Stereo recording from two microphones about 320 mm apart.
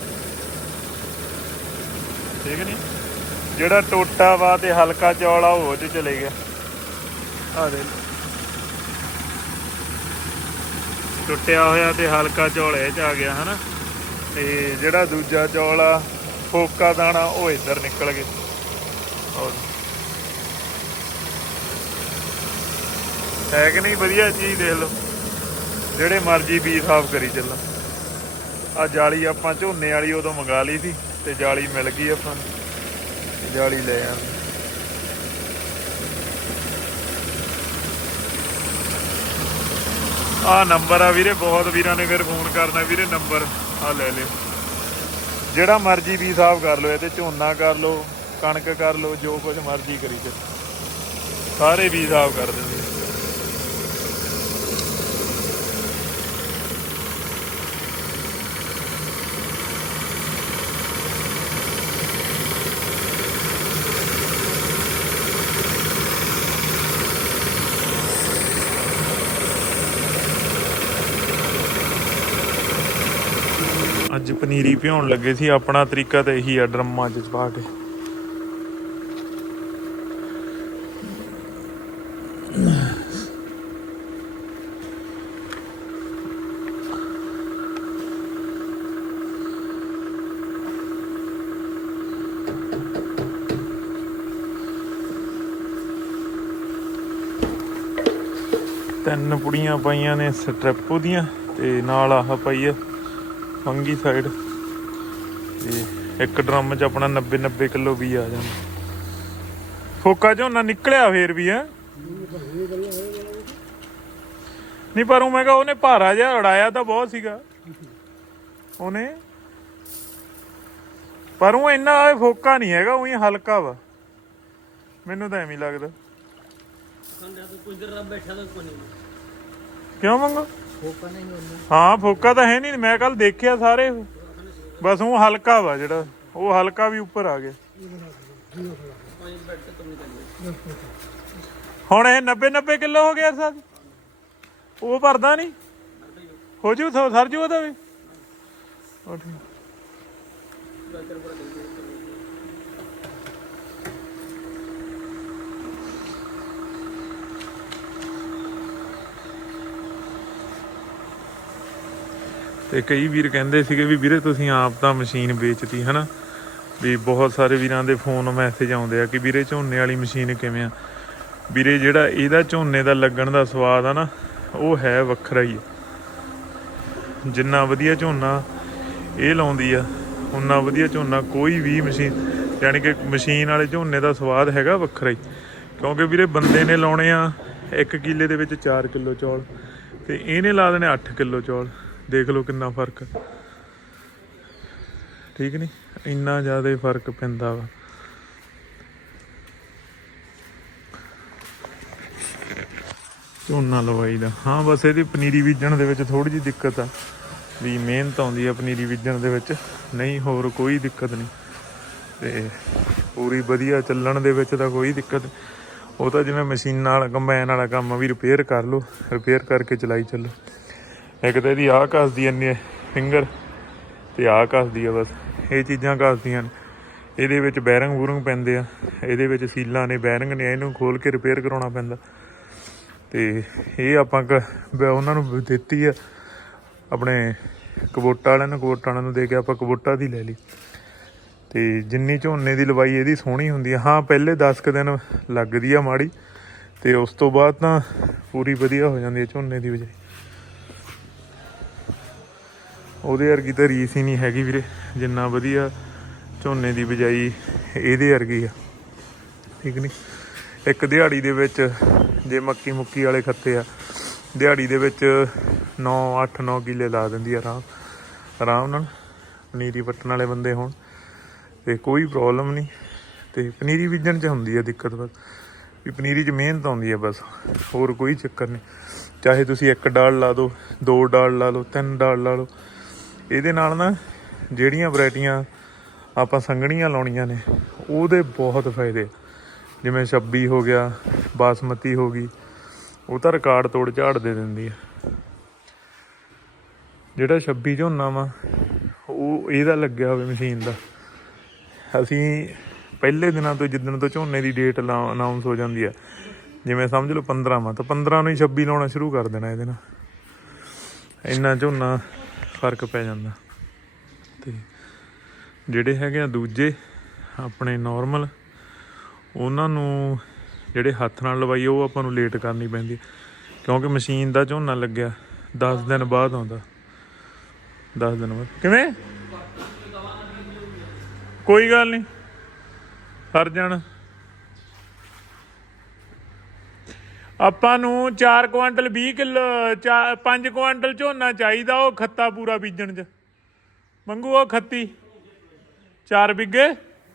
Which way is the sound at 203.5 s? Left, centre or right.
Left.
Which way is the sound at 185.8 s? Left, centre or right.
Centre.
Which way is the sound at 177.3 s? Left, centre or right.
Centre.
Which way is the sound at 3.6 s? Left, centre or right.
Centre.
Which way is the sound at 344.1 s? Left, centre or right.
Centre.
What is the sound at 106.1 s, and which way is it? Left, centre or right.
Speech, centre.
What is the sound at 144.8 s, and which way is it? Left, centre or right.
Speech, centre.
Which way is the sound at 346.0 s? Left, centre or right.
Centre.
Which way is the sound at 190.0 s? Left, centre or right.
Centre.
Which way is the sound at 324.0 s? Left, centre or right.
Centre.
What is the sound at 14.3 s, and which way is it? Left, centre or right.
Speech, centre.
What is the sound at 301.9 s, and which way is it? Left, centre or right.
A man's voice, centre.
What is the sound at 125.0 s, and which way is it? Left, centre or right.
A man's voice, centre.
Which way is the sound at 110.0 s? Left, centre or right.
Centre.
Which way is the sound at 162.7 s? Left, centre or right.
Centre.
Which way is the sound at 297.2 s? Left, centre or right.
Centre.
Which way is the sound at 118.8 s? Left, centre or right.
Centre.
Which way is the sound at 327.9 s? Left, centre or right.
Centre.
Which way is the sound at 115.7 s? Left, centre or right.
Centre.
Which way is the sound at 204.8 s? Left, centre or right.
Centre.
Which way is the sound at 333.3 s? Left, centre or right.
Centre.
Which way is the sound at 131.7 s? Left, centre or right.
Centre.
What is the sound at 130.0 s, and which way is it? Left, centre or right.
Speech, centre.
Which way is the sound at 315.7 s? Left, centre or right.
Centre.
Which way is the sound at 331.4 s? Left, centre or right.
Centre.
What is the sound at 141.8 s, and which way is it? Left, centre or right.
A man's voice, centre.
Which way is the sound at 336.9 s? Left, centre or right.
Centre.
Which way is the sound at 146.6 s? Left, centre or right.
Centre.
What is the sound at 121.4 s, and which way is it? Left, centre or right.
A man's voice, centre.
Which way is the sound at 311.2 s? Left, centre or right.
Centre.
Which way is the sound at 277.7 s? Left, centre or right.
Centre.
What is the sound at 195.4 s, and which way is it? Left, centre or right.
Speech, centre.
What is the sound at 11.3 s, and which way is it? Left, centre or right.
Speech, centre.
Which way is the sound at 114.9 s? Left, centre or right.
Centre.